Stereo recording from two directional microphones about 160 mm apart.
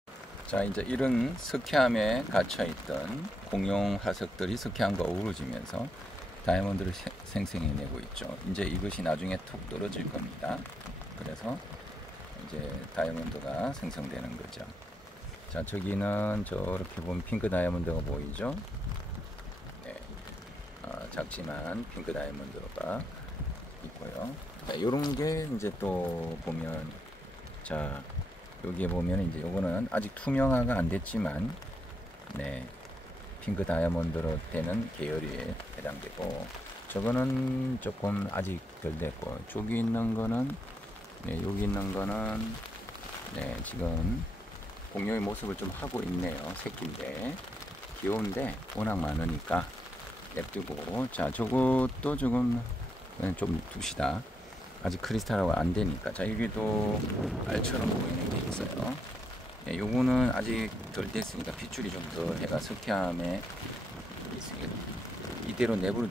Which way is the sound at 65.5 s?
5° right (ahead or behind).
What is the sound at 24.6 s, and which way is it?
Speech, 25° left (ahead or behind).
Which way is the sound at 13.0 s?
5° left (ahead or behind).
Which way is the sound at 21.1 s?
10° left (ahead or behind).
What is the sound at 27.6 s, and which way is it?
Speech, 10° left (ahead or behind).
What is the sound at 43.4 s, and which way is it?
Speech, 10° left (ahead or behind).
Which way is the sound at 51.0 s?
10° left (ahead or behind).